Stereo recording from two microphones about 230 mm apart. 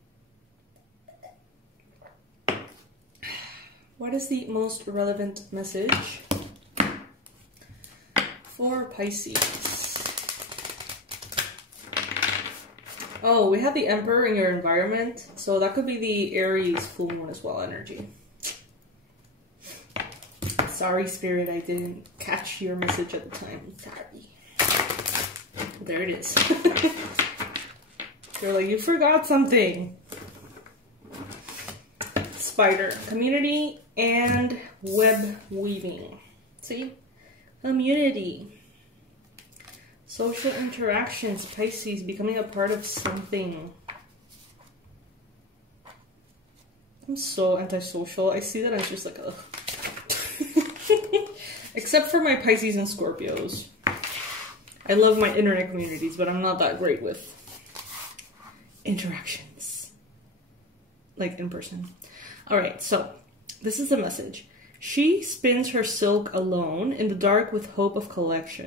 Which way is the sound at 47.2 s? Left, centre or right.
Right.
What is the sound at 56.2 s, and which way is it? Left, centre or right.
Speech, right.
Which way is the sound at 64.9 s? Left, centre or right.
Right.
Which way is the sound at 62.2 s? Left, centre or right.
Right.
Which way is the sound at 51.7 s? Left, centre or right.
Right.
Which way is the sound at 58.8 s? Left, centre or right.
Right.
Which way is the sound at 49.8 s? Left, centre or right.
Right.